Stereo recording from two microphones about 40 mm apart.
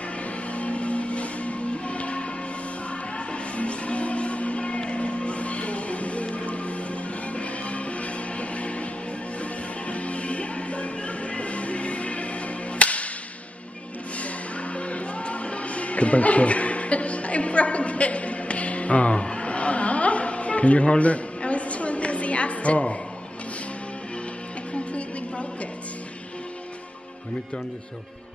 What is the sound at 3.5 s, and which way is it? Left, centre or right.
Music, left.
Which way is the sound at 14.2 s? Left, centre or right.
Left.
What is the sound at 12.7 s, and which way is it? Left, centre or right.
Whip, left.